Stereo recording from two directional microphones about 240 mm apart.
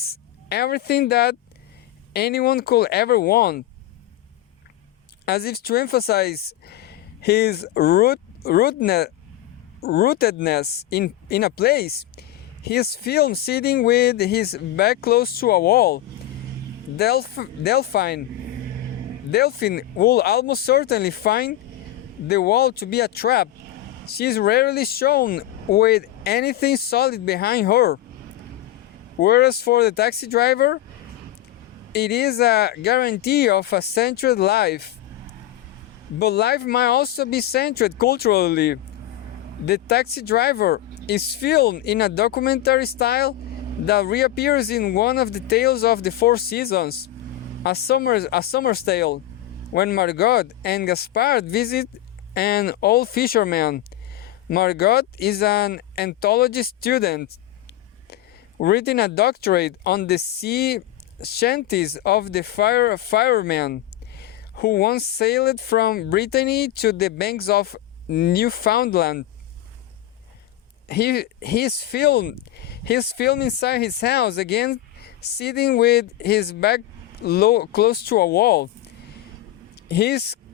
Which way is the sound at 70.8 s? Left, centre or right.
Left.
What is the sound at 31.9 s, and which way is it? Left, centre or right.
Speech, left.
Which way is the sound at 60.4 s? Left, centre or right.
Left.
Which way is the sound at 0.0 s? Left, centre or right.
Left.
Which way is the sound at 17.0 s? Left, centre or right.
Left.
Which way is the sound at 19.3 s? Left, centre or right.
Left.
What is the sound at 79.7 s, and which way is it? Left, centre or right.
Speech, left.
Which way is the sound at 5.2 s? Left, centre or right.
Left.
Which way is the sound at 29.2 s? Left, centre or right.
Left.